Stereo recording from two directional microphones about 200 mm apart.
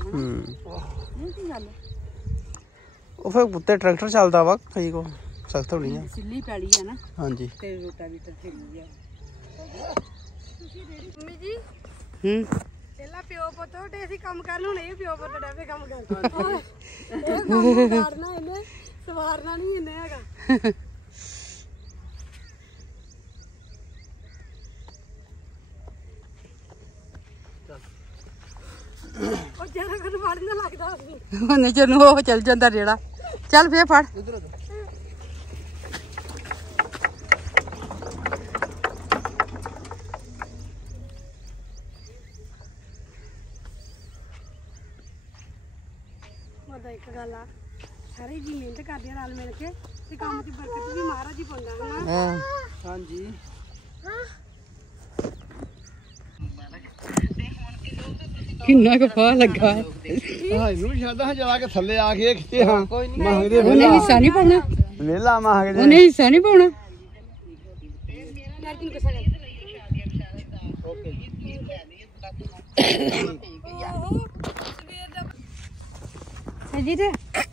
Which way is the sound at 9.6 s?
50° right (ahead or behind).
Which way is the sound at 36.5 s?
50° right (ahead or behind).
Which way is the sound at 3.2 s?
10° right (ahead or behind).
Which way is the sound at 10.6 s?
Centre (ahead or behind).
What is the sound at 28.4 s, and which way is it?
Wild animals, 10° right (ahead or behind).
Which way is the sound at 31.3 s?
10° right (ahead or behind).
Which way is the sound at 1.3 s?
5° right (ahead or behind).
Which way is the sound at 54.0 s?
25° right (ahead or behind).